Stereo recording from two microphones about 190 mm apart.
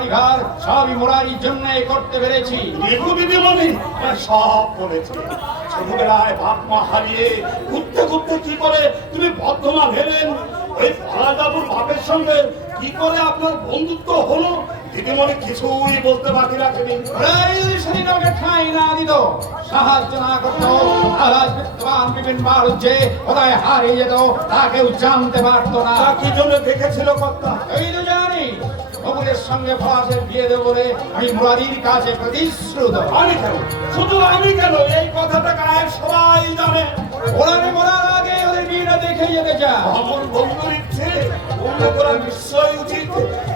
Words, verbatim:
সবই মোরারির জন্যই করতে পেরেছি। সব বলেছি ছোটবেলায় বাপ মা হারিয়ে ঘুরতে ঘুরতে কি করে তুমি বর্ধমান এলেন, ওই ফালাদাবুর বাপের সঙ্গে কি করে আপনার বন্ধুত্ব হলো, দিদিমণি কিছুই বলতে বাকি রাখেনি। ঠাঁই না দিত, সাহায্য না করতো, কোথায় হারিয়ে যেত তা কেউ জানতে পারতো না। কি জন্য দেখেছিল কর্তা? এই তো জানি অমলের সঙ্গে ফরাসের বিয়ে দেবো বলে আমি মুরারির কাছে প্রতিশ্রুত। আমি কেন? শুধু আমি কেন, এই কথাটা গায়ের সবাই জানে। ওরা মরার আগে ওদের বিয়েটা দেখে যেতে চায়। আমার বন্ধুর ইচ্ছে পূর্ণ করা নিশ্চয়ই উচিত।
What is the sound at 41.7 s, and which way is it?
A man's voice, 20° left (ahead or behind).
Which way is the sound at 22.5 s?
20° left (ahead or behind).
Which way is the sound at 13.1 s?
20° left (ahead or behind).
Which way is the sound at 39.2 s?
20° left (ahead or behind).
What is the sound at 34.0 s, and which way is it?
A man's voice, 20° left (ahead or behind).